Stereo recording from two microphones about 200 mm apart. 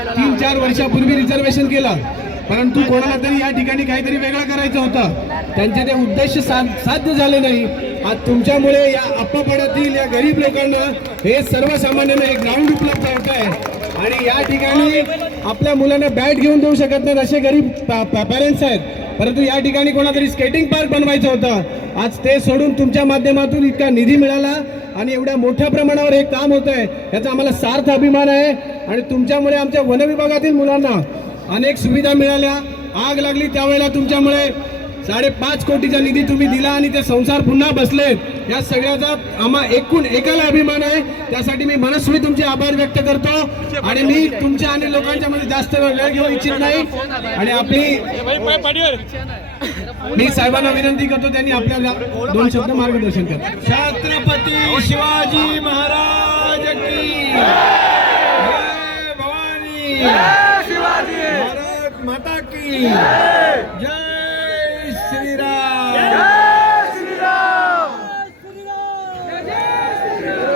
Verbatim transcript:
तीन चार वर्षापूर्वी रिझर्वेशन केलं, परंतु कोणाला तरी या ठिकाणी काहीतरी वेगळं करायचं होतं, त्यांचे ते उद्देश साध्य झाले नाही। आज तुमच्यामुळे या अप्पापड्यातील या गरीब लोकांना हे सर्वसामान्यांना एक ग्राउंड उपलब्ध होत आहे आणि या ठिकाणी आपल्या मुलांना बॅट घेऊन देऊ शकत नाहीत असे गरीब पॅरेंट्स आहेत, परंतु या ठिकाणी कोणातरी स्केटिंग पार्क बनवायचं होतं। आज ते सोडून तुमच्या माध्यमातून इतका निधी मिळाला आणि एवढ्या मोठ्या प्रमाणावर हे काम होत आहे, याचा आम्हाला सार्थ अभिमान आहे। आणि तुमच्यामुळे आमच्या वन विभागातील मुलांना अनेक सुविधा मिळाल्या। आग लागली त्यावेळेला तुमच्यामुळे साडेपाच कोटीचा निधी तुम्ही दिला आणि ते संसार पुन्हा बसलेत, या सगळ्याचा आम्हा एकूण एकाला अभिमान आहे। त्यासाठी मी मनस्वी तुमचे आभार व्यक्त करतो आणि मी तुमच्या आणि लोकांच्या मध्ये जास्त वेळ घेऊ इच्छित नाही आणि आपली मी साहेबांना विनंती करतो त्यांनी आपल्याला दोन शब्द मार्गदर्शन करा। छत्रपती शिवाजी महाराज की जय, भवानी शिवाजी भारत माता की जय, श्री राम।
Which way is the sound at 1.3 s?
55° left (ahead or behind).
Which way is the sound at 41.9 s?
60° left (ahead or behind).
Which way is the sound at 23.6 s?
60° left (ahead or behind).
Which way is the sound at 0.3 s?
55° left (ahead or behind).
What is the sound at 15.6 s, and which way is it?
A man's voice, 60° left (ahead or behind).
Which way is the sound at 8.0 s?
60° left (ahead or behind).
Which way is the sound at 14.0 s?
50° left (ahead or behind).